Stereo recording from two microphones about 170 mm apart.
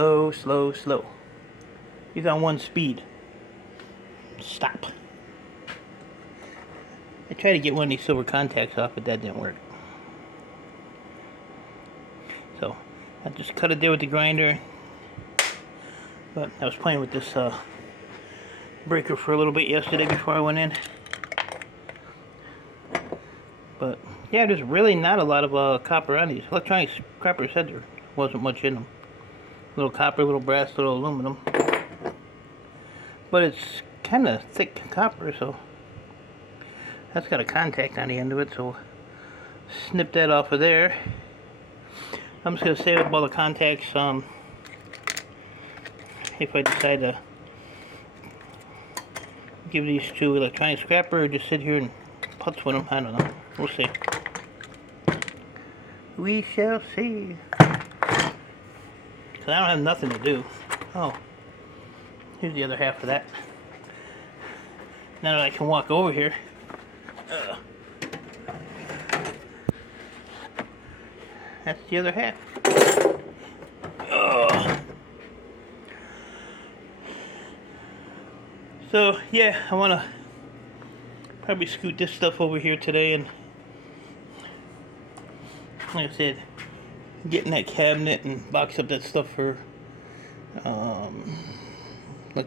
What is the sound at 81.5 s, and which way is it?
Speech, 35° right (ahead or behind).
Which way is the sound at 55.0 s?
15° right (ahead or behind).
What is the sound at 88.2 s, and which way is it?
Speech, 60° right (ahead or behind).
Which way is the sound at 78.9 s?
35° right (ahead or behind).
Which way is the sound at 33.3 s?
35° right (ahead or behind).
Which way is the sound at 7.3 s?
60° right (ahead or behind).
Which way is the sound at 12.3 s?
35° right (ahead or behind).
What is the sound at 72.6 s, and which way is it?
Dishes, 10° right (ahead or behind).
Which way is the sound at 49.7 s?
50° right (ahead or behind).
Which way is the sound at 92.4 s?
70° right (ahead or behind).